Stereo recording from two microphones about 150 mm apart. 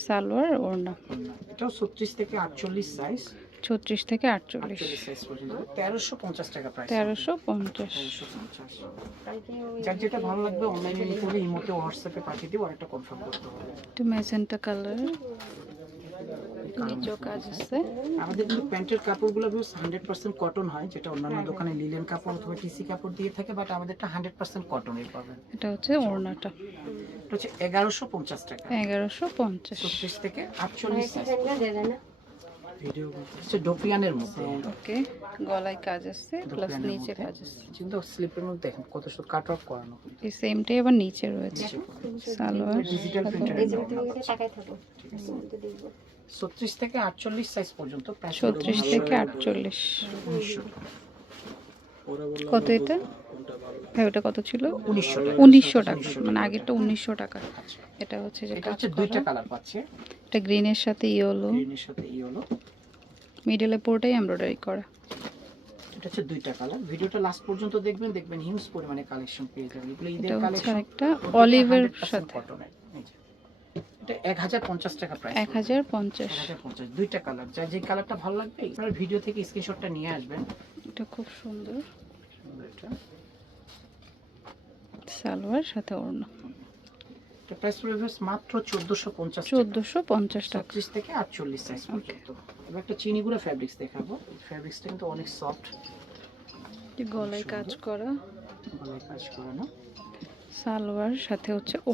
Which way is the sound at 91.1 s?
20° right (ahead or behind).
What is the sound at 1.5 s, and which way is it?
Speech, 40° right (ahead or behind).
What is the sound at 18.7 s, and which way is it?
Speech, 40° right (ahead or behind).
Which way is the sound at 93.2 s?
35° right (ahead or behind).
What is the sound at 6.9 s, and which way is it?
A woman's voice, 5° right (ahead or behind).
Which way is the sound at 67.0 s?
40° right (ahead or behind).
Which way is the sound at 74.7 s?
15° right (ahead or behind).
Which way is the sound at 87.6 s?
35° right (ahead or behind).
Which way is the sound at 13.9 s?
15° right (ahead or behind).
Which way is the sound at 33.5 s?
25° right (ahead or behind).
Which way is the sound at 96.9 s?
5° right (ahead or behind).